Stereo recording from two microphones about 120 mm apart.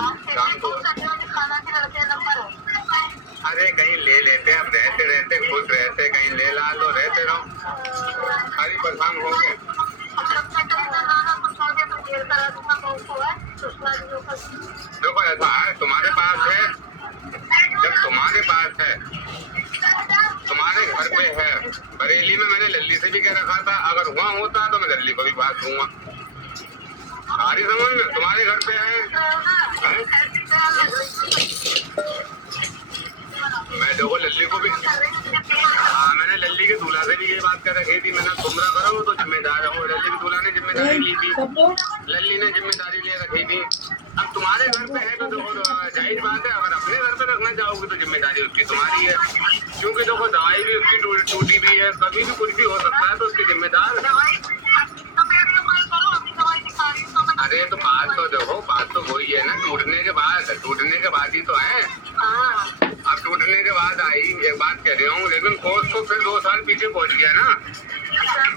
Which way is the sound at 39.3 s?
30° left (ahead or behind).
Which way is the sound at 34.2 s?
30° left (ahead or behind).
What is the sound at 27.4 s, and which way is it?
Speech, 25° left (ahead or behind).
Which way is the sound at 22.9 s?
30° left (ahead or behind).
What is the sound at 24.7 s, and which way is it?
Speech, 25° left (ahead or behind).